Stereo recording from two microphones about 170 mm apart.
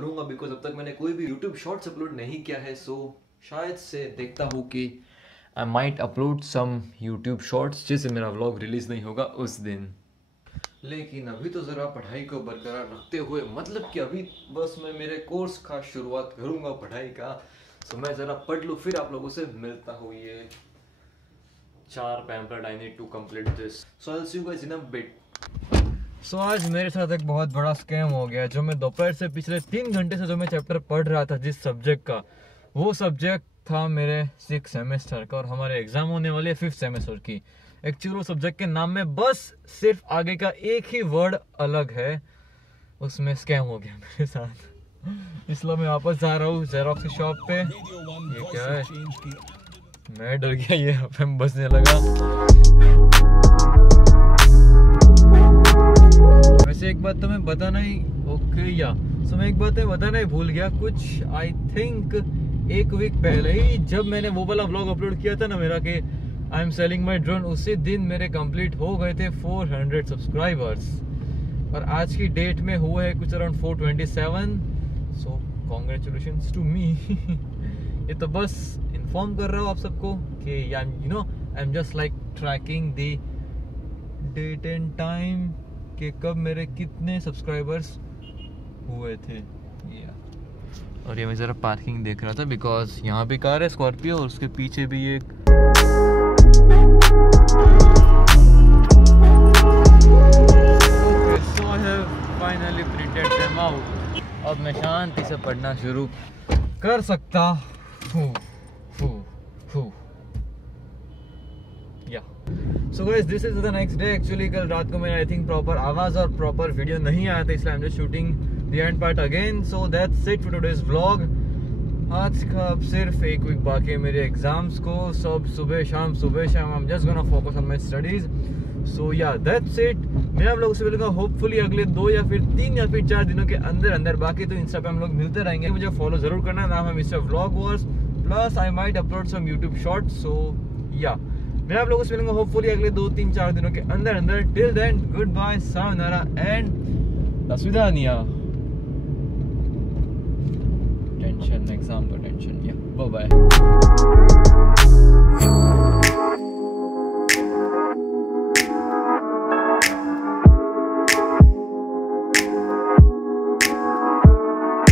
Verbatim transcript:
करूँगा बिकॉज अब तक मैंने कोई भी यूट्यूब शॉर्ट्स अपलोड नहीं किया है। सो शायद से देखता हूँ कि I might upload some YouTube shorts जिससे मेरा व्लॉग रिलीज़ नहीं होगा उस दिन। लेकिन अभी तो ज़रा पढ़ाई को बरकरार रखते हुए, मतलब कि अभी बस मैं मेरे कोर्स का शुरुआत करूँगा पढ़ाई का। सो मैं ज़रा पढ़ लूँ फिर आप लोगों से मिलता हूँ। ये चार pamphlet I need to complete this. So I C you guys in a bit. सो आज मेरे साथ एक बहुत बड़ा स्कैम हो गया। जो मैं दोपहर से पिछले तीन घंटे से जो मैं चैप्टर पढ़ रहा था जिस सब्जेक्ट का, वो सब्जेक्ट था मेरे सिक्स सेमेस्टर का और हमारे एग्जाम होने वाले फिफ्थ सेमेस्टर की। एक्चुअली वो सब्जेक्ट के नाम में बस सिर्फ आगे का एक ही वर्ड अलग है, उसमें स्कैम हो गया मेरे साथ। इसलिए मैं वापस जा रहा हूँ जेरोक्स की शॉप पे। ये क्या है, मैं डर गया, ये यहाँ पे बजने लगा। वैसे एक बात तो मैं बताना ही ओके या सो मैं एक बात है बताना ही भूल गया। कुछ आई थिंक एक वीक पहले ही जब मैंने वो वाला व्लॉग अपलोड किया था ना मेरा कि I am selling my drone, उसी दिन मेरे कंप्लीट हो गए थे फोर हंड्रेड सब्सक्राइबर्स और आज की डेट में हुए है कुछ around four twenty seven. So congratulations to me. ये तो बस इन्फॉर्म कर रहा हूँ आप सबको कि you know I am just like tracking the date and time कि कब मेरे कितने सब्सक्राइबर्स हुए थे। yeah. और ये मैं ज़रा पार्किंग देख रहा था बिकॉज यहाँ भी कार है स्कॉर्पियो और उसके पीछे भी एक so I have finally printed them out। अब मैं शांति से पढ़ना शुरू कर सकता हूँ। So guys, this is the next day। Actually कल रात को मेरा आई थिंक प्रॉपर आवाज़ और प्रॉपर वीडियो नहीं आया था, इसलिए I'm just shooting the end part again। So that's it for today's vlog। आज का अब सिर्फ एक वीक बाकी है मेरे एग्जाम्स को। सब सुबह शाम सुबह शाम I'm just gonna focus on my studies। So yeah, that's it। मैं आप लोगों से मिलूंगा होपफुली अगले दो या फिर तीन या फिर चार दिनों के अंदर अंदर। बाकी तो इंस्टा पे हम लोग मिलते रहेंगे, मुझे फॉलो जरूर करना, नाम है mister vlog Wars. Plus I might upload some YouTube shorts. सो या मैं आप लोगों से मिलूंगा होपफुली अगले दो तीन चार दिनों के अंदर अंदर। Till then good bye, sayonara and लस्विदानिया। Tension exam का टेंशन, या बाय बाय।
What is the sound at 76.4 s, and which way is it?
Speech, 10° left (ahead or behind).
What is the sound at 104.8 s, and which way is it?
Speech, 5° left (ahead or behind).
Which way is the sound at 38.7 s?
10° left (ahead or behind).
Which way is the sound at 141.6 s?
10° left (ahead or behind).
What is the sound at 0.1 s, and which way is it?
Speech, 5° left (ahead or behind).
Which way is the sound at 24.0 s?
5° left (ahead or behind).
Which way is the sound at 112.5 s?
Centre (ahead or behind).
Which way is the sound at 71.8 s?
10° left (ahead or behind).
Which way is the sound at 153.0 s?
Centre (ahead or behind).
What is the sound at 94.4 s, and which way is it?
Speech, 20° right (ahead or behind).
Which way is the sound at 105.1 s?
20° left (ahead or behind).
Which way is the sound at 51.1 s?
Centre (ahead or behind).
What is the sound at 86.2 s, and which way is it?
Speech, 15° left (ahead or behind).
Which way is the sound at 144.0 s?
10° left (ahead or behind).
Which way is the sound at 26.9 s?
10° left (ahead or behind).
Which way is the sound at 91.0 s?
10° right (ahead or behind).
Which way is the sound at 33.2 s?
10° left (ahead or behind).